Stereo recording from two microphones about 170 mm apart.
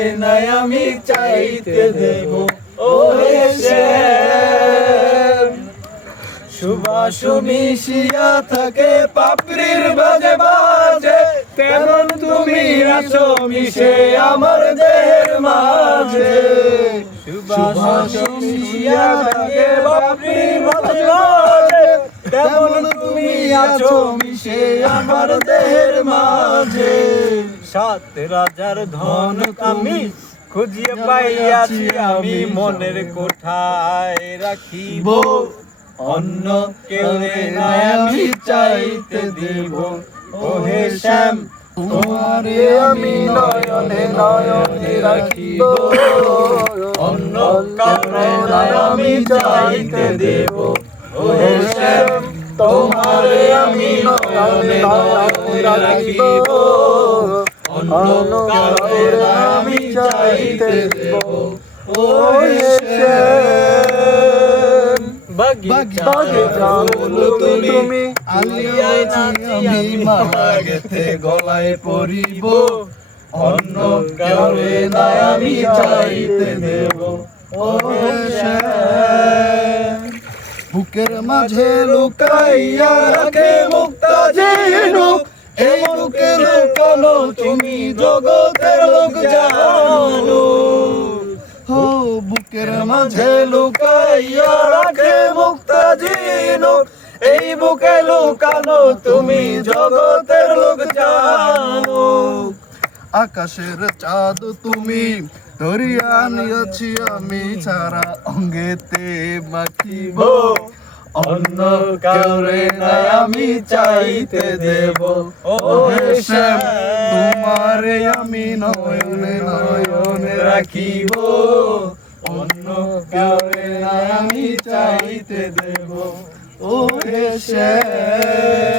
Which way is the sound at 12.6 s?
90° left.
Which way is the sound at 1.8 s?
40° left (ahead or behind).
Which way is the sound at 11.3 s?
90° left.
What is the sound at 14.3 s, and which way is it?
Chant, 35° left (ahead or behind).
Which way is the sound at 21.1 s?
20° left (ahead or behind).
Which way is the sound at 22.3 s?
15° left (ahead or behind).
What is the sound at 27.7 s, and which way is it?
Speech, 15° left (ahead or behind).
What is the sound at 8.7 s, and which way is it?
Chant, 90° left.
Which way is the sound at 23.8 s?
40° left (ahead or behind).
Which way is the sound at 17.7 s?
30° left (ahead or behind).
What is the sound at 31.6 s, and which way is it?
Mantra, 35° left (ahead or behind).